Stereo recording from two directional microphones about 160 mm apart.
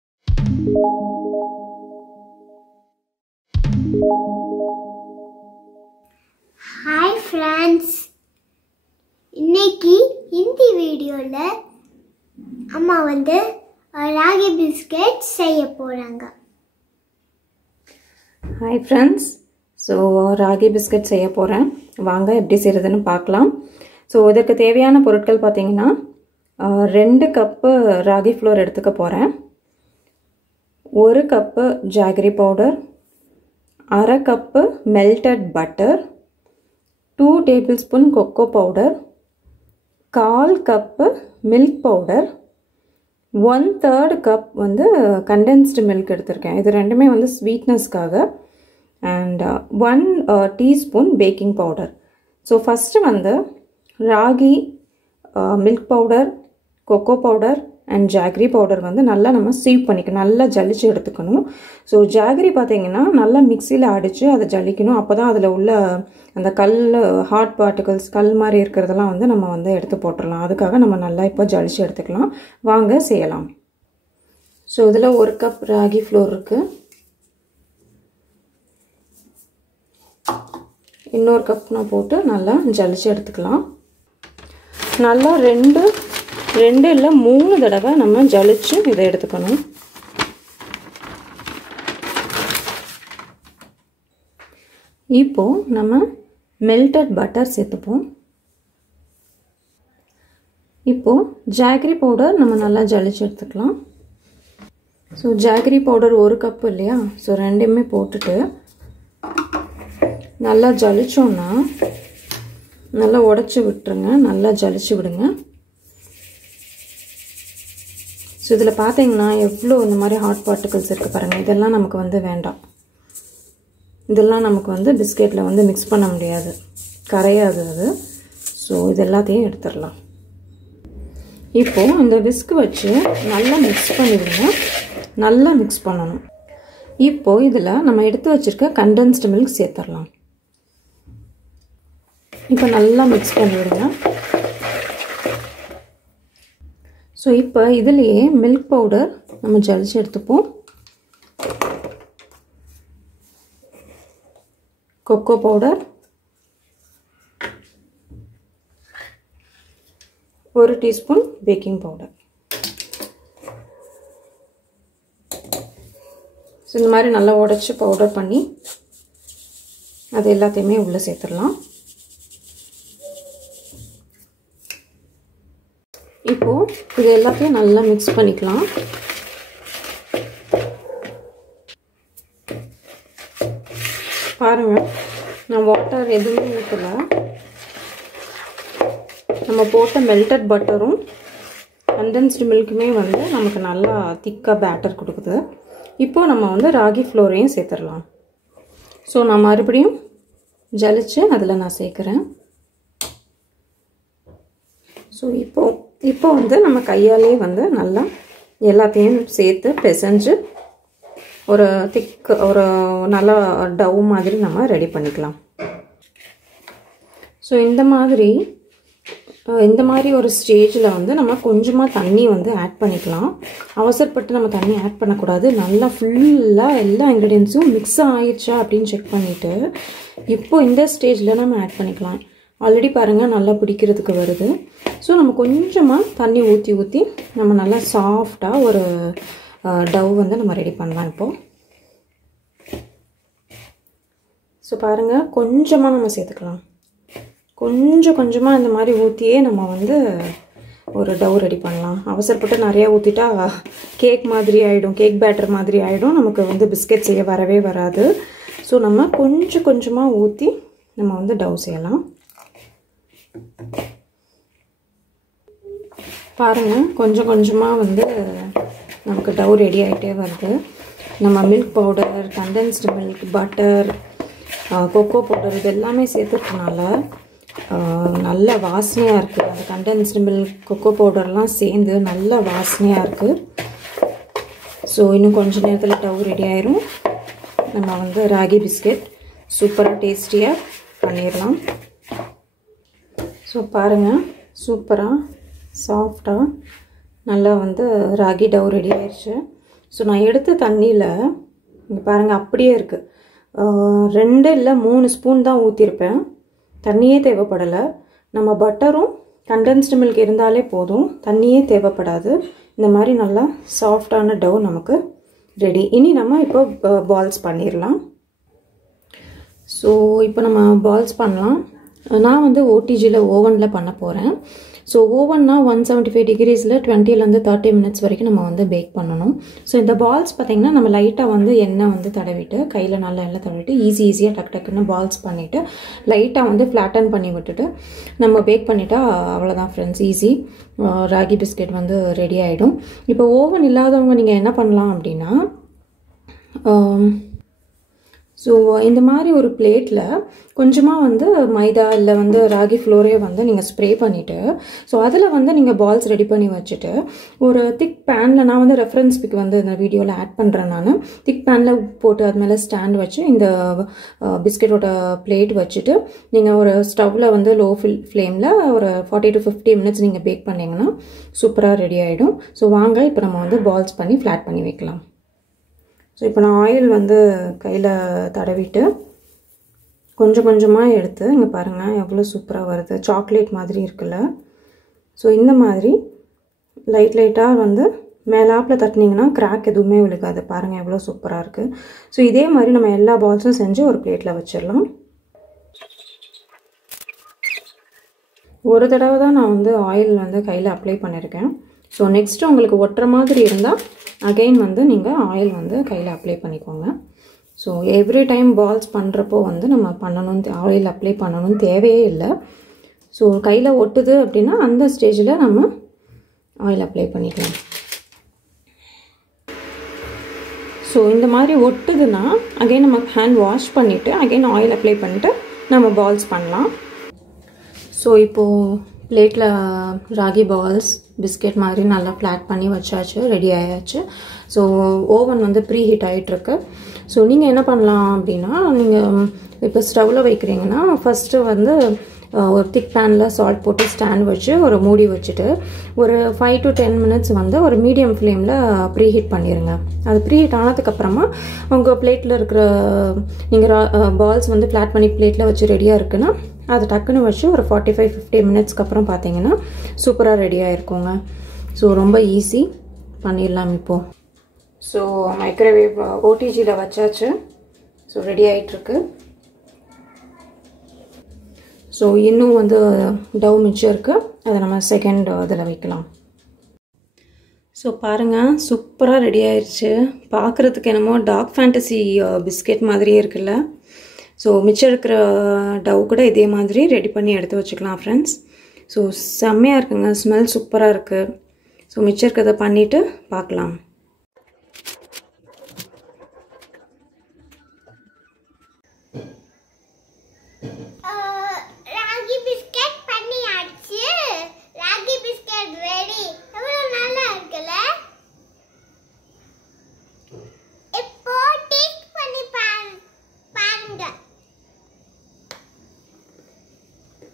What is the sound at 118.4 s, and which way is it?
Speech, 20° right (ahead or behind).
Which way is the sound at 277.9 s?
25° right (ahead or behind).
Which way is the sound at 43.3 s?
10° right (ahead or behind).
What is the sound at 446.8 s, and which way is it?
A woman's voice, 20° right (ahead or behind).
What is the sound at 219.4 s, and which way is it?
Speech, 25° right (ahead or behind).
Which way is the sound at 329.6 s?
35° right (ahead or behind).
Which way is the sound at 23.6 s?
10° right (ahead or behind).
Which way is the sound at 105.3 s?
20° right (ahead or behind).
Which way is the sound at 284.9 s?
30° right (ahead or behind).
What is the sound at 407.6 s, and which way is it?
Speech, 25° right (ahead or behind).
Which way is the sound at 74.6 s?
15° right (ahead or behind).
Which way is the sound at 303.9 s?
30° right (ahead or behind).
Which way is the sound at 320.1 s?
25° right (ahead or behind).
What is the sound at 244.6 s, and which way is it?
Speech, 20° right (ahead or behind).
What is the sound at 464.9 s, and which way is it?
Speech, 10° right (ahead or behind).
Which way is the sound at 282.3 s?
35° right (ahead or behind).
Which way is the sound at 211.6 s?
20° right (ahead or behind).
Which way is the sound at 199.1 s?
20° right (ahead or behind).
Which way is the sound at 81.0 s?
20° right (ahead or behind).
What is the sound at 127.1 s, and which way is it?
Speech, 15° right (ahead or behind).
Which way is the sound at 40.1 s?
15° right (ahead or behind).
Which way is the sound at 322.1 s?
35° right (ahead or behind).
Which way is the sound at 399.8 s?
25° right (ahead or behind).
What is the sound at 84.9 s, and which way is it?
Speech, 5° right (ahead or behind).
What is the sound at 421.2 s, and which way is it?
Speech, 30° right (ahead or behind).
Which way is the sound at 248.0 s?
25° right (ahead or behind).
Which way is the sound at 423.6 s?
30° right (ahead or behind).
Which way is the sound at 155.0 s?
20° right (ahead or behind).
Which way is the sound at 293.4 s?
30° right (ahead or behind).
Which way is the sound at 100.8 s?
20° right (ahead or behind).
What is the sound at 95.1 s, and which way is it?
Speech, 20° right (ahead or behind).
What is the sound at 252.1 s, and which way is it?
Speech, 25° right (ahead or behind).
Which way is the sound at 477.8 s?
Centre (ahead or behind).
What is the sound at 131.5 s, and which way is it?
Speech, 25° right (ahead or behind).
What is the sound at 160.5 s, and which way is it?
Speech, 15° right (ahead or behind).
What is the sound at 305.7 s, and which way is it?
A woman's voice, 30° right (ahead or behind).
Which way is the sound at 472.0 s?
25° right (ahead or behind).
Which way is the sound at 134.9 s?
20° right (ahead or behind).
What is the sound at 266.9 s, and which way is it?
Speech, 30° right (ahead or behind).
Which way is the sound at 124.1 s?
15° right (ahead or behind).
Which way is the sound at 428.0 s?
15° right (ahead or behind).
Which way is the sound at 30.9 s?
10° right (ahead or behind).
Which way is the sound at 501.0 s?
10° left (ahead or behind).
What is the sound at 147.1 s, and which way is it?
A woman's voice, 20° right (ahead or behind).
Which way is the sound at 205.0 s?
20° right (ahead or behind).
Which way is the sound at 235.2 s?
25° right (ahead or behind).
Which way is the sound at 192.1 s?
25° right (ahead or behind).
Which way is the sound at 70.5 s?
15° right (ahead or behind).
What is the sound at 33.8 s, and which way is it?
Speech, 10° right (ahead or behind).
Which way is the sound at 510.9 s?
15° left (ahead or behind).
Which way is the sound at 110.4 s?
20° right (ahead or behind).